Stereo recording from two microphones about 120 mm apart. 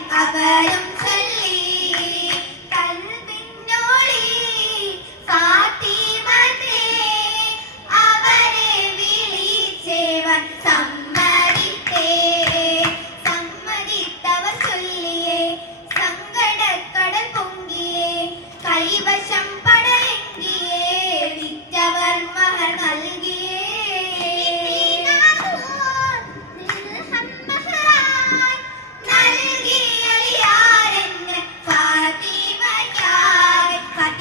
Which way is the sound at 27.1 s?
25° left (ahead or behind).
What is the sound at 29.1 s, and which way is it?
Child singing, 25° left (ahead or behind).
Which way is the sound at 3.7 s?
25° left (ahead or behind).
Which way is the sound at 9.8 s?
25° left (ahead or behind).